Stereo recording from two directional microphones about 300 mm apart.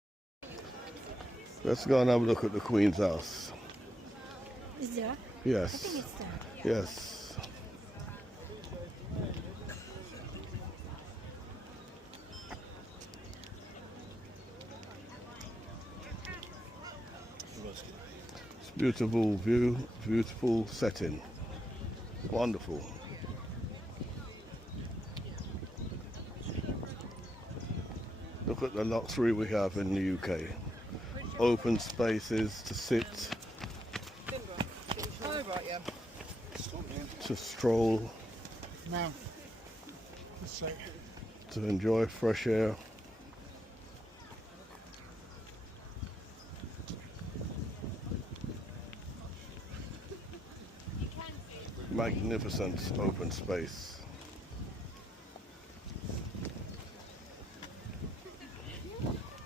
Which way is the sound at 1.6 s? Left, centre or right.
Centre.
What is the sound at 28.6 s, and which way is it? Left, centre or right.
Speech, centre.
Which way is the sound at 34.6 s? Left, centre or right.
Centre.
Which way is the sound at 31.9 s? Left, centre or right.
Centre.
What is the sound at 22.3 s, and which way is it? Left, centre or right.
Speech, centre.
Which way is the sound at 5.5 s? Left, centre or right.
Centre.